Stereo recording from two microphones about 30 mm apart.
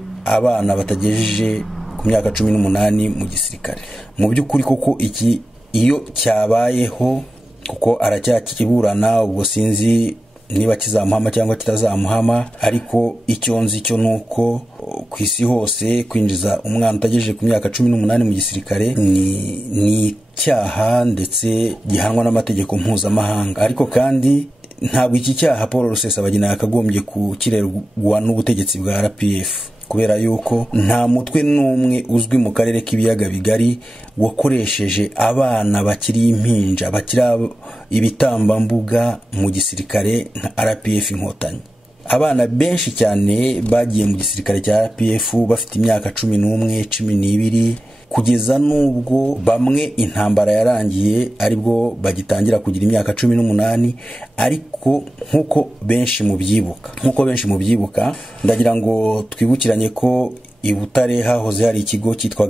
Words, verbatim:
abana batagejeje ku myaka cumi n'umunani mu gisirikare. Mu by'ukuri koko iki iyo cyabayeho kuko aracyakiburana, ubwo sinzi niba kizamuhama cyangwa kitazamuhama, ariko icyo nzi cyo nuko ku isi hose kwinjiza umwana utagejeje ku myaka cumi n'umunani mu gisirikare ni ni cyaha ndetse gihanwa n'amategeko mpuzamahanga. Ariko kandi ntabwo iki cyaha Paul Rusesabagina yakagombye kukirerwa n'ubutegetsi bwa R P F, kubera yuko nta mutwe n'umwe uzwi mu karere k'ibiyaga bigari wakoresheje abana bakiri impinja bakira ibitambambuga mu gisirikare nka R P F Inkotanyi. Abana benshi cyane bagiye mu gisirikare cya R P F bafite imyaka cumi n'umwe, cumi n'ibiri, kugeza nubwo bamwe intambara yarangiye aribwo bagitangira kugira imyaka cumi n'umunani. Ariko nkuko benshi mu byibuka nkuko benshi mu byibuka ndagira ngo twibukiranye ko i Butare hahoze hari ikigo cyitwa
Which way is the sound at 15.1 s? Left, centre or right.
Centre.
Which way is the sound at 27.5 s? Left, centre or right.
Left.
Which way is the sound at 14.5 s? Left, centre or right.
Centre.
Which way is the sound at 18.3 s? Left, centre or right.
Centre.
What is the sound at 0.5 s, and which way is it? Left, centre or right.
Speech, centre.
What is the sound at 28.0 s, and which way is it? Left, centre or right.
Speech, left.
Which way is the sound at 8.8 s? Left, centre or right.
Centre.